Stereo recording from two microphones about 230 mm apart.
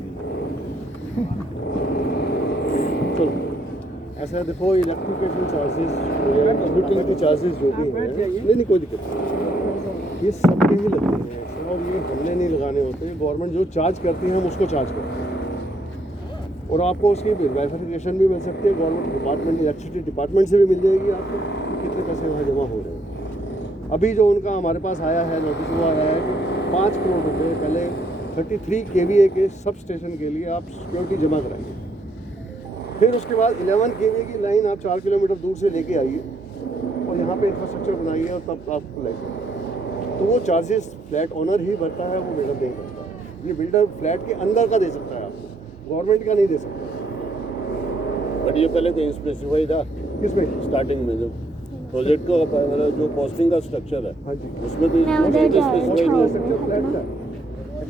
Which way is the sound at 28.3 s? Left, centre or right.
Left.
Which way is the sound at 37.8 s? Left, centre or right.
Left.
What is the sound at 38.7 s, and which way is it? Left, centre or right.
A man's voice, left.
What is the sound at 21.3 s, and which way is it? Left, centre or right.
Speech, left.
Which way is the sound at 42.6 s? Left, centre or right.
Left.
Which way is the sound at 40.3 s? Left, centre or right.
Left.